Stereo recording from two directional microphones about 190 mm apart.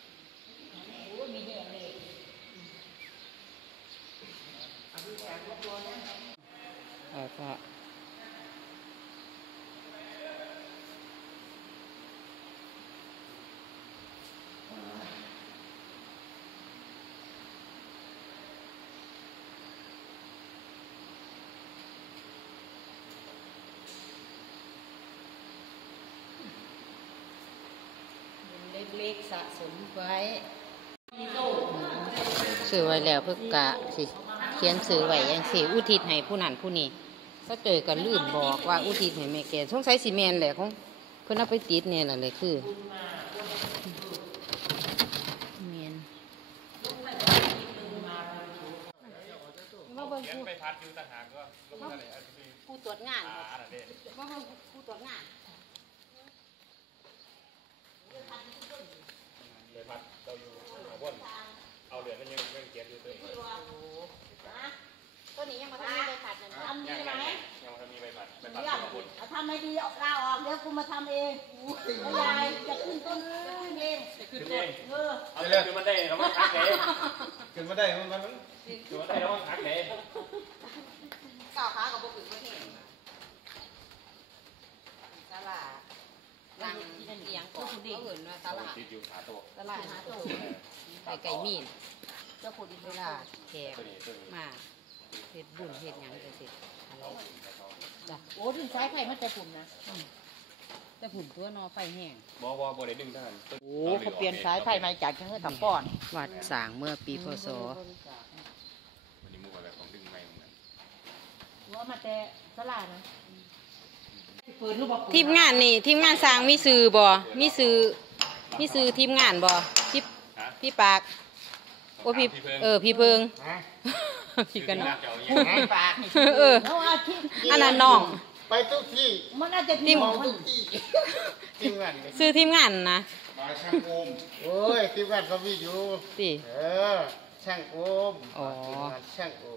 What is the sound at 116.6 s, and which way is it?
Dishes, 5° left (ahead or behind).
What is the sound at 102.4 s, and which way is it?
Speech, 25° left (ahead or behind).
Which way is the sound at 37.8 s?
15° right (ahead or behind).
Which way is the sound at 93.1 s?
5° right (ahead or behind).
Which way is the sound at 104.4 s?
35° left (ahead or behind).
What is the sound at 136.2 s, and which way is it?
Speech, centre (ahead or behind).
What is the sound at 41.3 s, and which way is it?
Speech, 25° right (ahead or behind).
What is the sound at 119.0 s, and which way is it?
Speech, centre (ahead or behind).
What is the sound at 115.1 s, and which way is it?
Speech, centre (ahead or behind).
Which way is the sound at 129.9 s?
Centre (ahead or behind).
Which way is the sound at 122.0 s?
Centre (ahead or behind).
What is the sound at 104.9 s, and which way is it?
Speech, 15° left (ahead or behind).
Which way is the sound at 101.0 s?
60° left (ahead or behind).